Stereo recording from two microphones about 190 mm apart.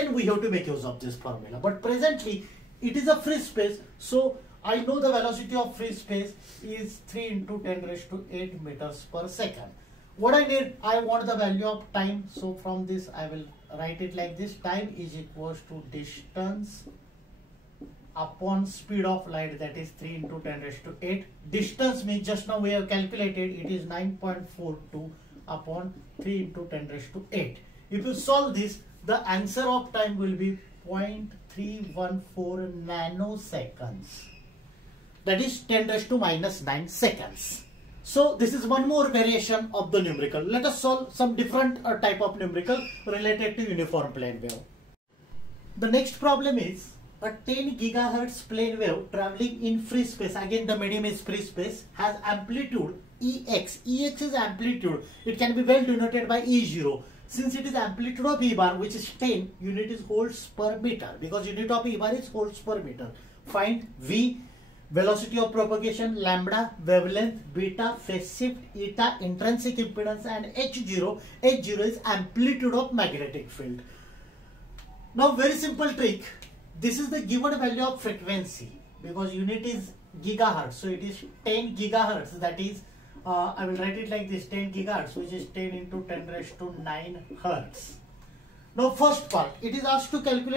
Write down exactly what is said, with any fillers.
then we have to make use of this formula. But presently it is a free space, so I know the velocity of free space is three into ten raised to eight meters per second. What I need, I want the value of time, so from this I will write it like this: time is equals to distance upon speed of light, that is three into ten raised to eight. Distance means just now we have calculated, it is nine point four two upon three into ten raised to eight. If you solve this, the answer of time will be zero point three one four nanoseconds. That is ten raised to minus nine seconds. So this is one more variation of the numerical. Let us solve some different uh, type of numerical related to uniform plane wave. The next problem is a ten gigahertz plane wave traveling in free space. Again the medium is free space, has amplitude E X. E X is amplitude. It can be well denoted by E zero. Since it is amplitude of E bar, which is ten, unit is volts per meter, because unit of E bar is volts per meter. Find V, velocity of propagation, lambda, wavelength, beta, phase shift, eta, intrinsic impedance, and H zero. H zero is amplitude of magnetic field. Now very simple trick. This is the given value of frequency, because unit is gigahertz, so it is ten gigahertz. That is, uh, I will write it like this: ten gigahertz, which is ten into ten raised to nine hertz. Now first part, it is asked to calculate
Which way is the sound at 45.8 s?
20° left (ahead or behind).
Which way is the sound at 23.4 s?
15° left (ahead or behind).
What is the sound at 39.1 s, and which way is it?
Speech, 25° left (ahead or behind).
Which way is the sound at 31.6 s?
10° left (ahead or behind).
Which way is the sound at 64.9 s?
15° left (ahead or behind).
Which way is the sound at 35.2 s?
25° left (ahead or behind).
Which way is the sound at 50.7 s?
10° left (ahead or behind).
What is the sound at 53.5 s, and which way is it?
Speech, 25° left (ahead or behind).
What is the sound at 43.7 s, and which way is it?
Speech, 30° left (ahead or behind).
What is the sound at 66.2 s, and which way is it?
Speech, 20° left (ahead or behind).